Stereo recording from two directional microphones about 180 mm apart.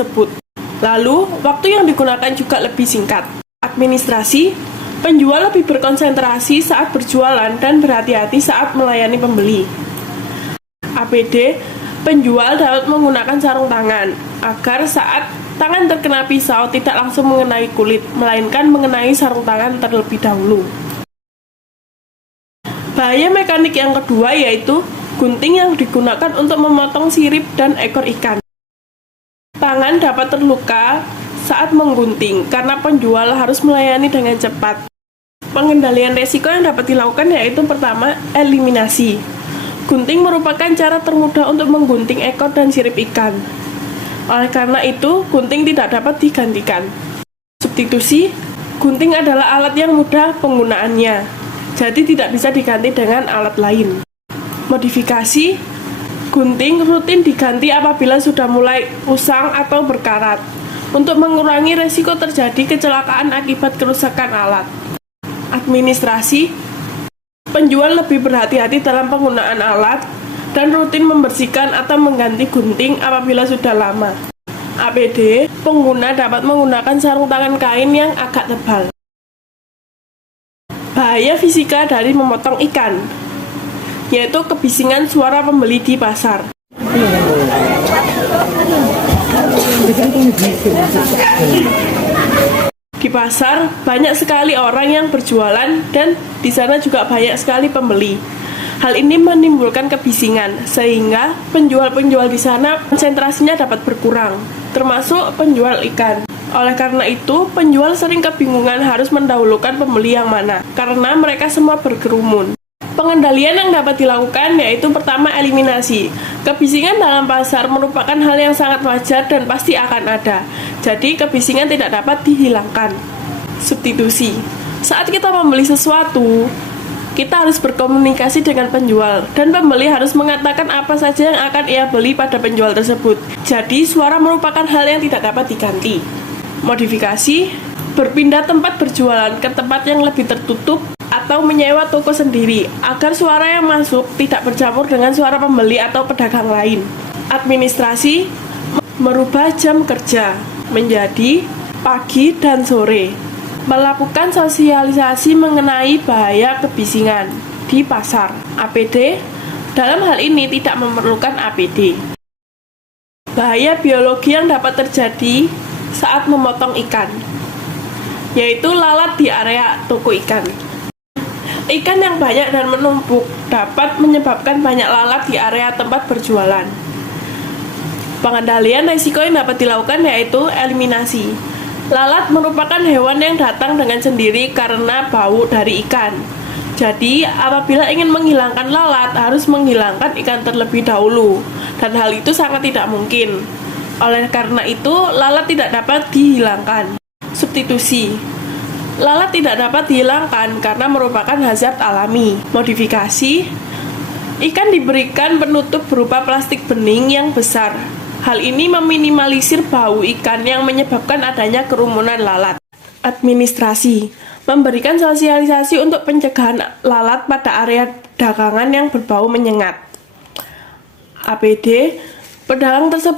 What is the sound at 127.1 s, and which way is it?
A woman's voice, 40° left (ahead or behind).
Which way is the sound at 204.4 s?
40° left (ahead or behind).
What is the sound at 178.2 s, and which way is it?
Speech, 40° left (ahead or behind).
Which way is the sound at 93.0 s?
40° left (ahead or behind).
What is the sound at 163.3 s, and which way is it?
Speech, 40° left (ahead or behind).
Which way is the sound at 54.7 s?
40° left (ahead or behind).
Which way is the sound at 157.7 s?
40° left (ahead or behind).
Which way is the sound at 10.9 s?
40° left (ahead or behind).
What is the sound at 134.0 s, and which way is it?
A woman's voice, 45° left (ahead or behind).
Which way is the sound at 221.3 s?
40° left (ahead or behind).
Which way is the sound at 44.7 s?
40° left (ahead or behind).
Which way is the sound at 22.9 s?
40° left (ahead or behind).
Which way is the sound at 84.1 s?
40° left (ahead or behind).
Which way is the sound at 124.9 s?
40° left (ahead or behind).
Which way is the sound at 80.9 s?
40° left (ahead or behind).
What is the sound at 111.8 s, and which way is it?
A woman's voice, 40° left (ahead or behind).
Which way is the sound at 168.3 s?
40° left (ahead or behind).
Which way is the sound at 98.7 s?
40° left (ahead or behind).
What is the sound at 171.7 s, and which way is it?
Speech, 35° left (ahead or behind).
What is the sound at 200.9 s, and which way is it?
A woman's voice, 40° left (ahead or behind).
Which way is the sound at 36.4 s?
55° left (ahead or behind).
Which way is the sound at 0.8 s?
40° left (ahead or behind).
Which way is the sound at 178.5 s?
40° left (ahead or behind).